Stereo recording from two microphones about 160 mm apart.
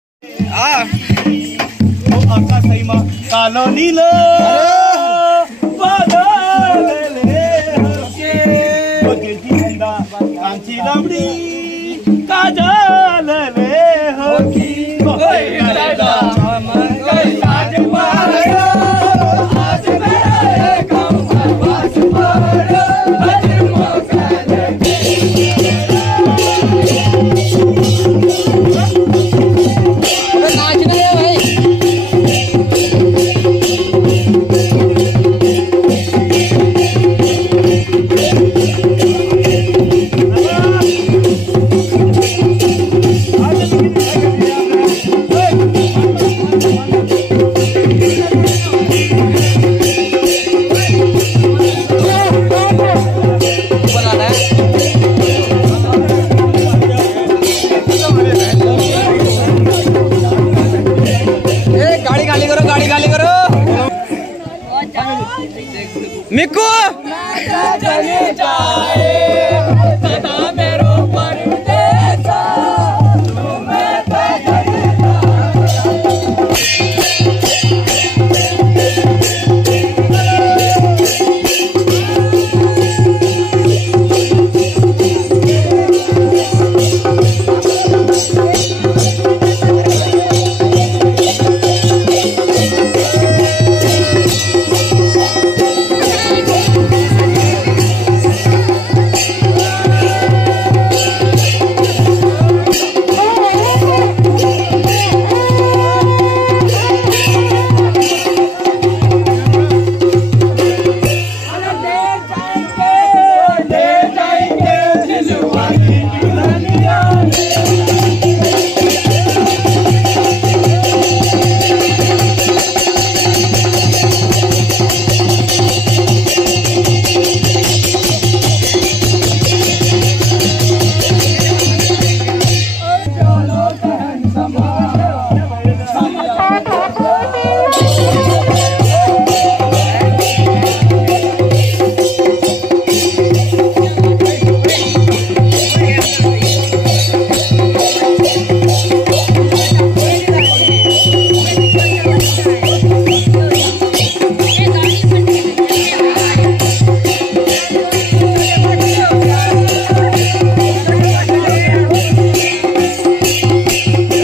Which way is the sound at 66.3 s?
5° right (ahead or behind).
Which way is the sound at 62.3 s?
Centre (ahead or behind).